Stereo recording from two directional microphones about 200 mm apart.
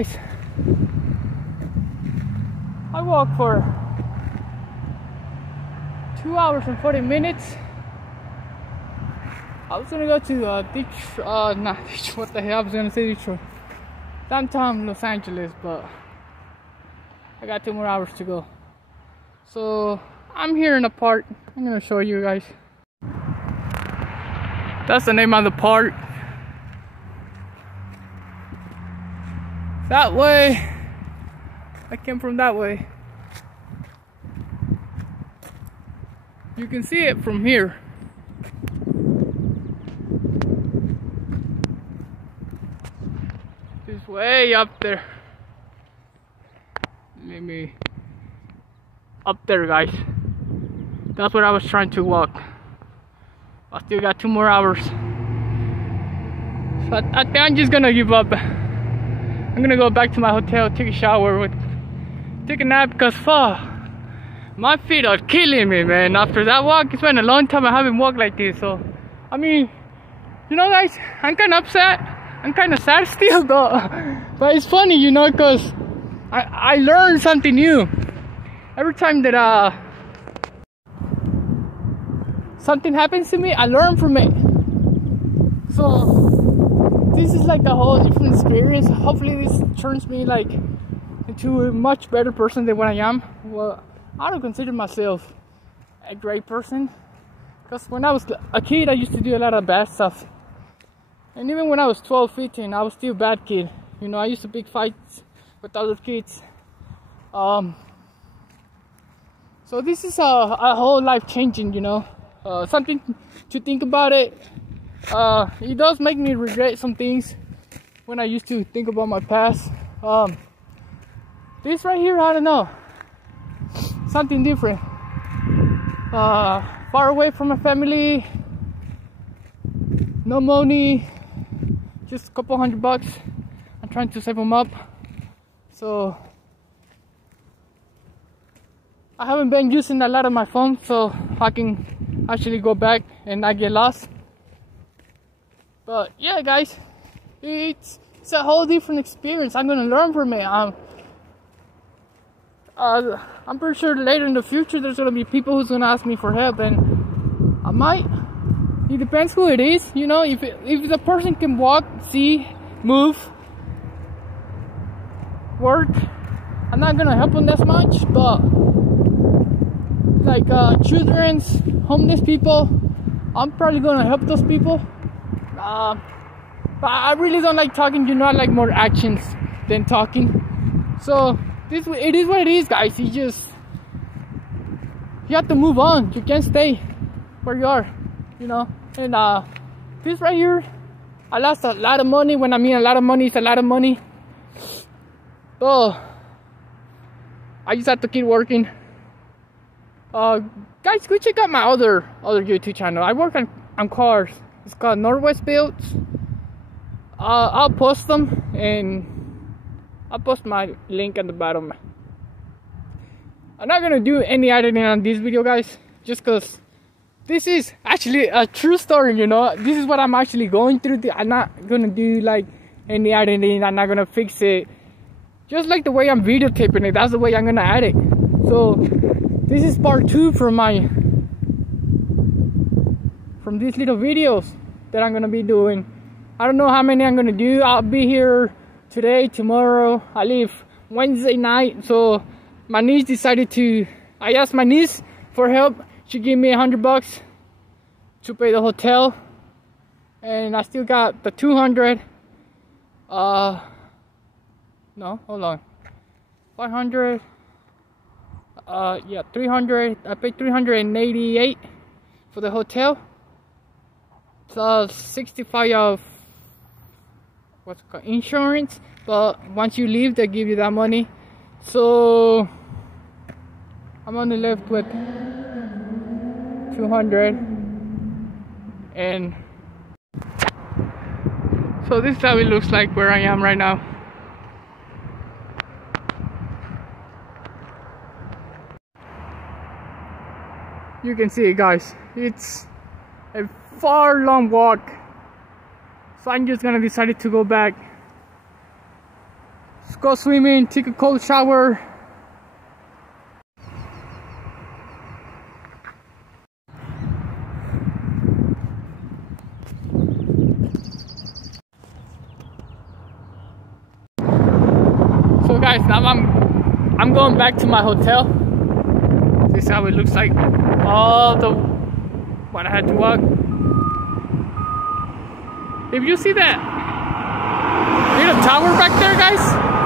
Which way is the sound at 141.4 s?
5° left (ahead or behind).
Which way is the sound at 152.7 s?
15° left (ahead or behind).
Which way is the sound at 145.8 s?
15° left (ahead or behind).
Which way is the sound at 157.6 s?
10° left (ahead or behind).